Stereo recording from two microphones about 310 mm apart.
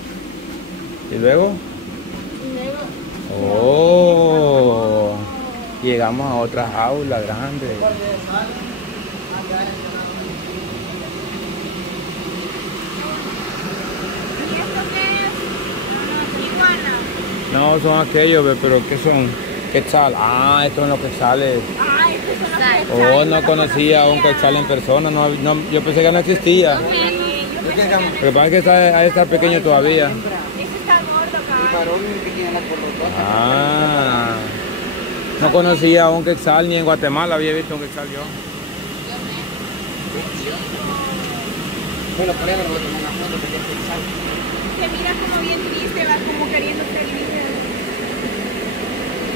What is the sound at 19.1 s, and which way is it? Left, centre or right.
Speech, left.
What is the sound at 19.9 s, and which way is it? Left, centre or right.
Speech, centre.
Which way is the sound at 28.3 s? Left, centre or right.
Left.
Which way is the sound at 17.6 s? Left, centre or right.
Centre.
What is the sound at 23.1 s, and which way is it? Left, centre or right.
Speech, left.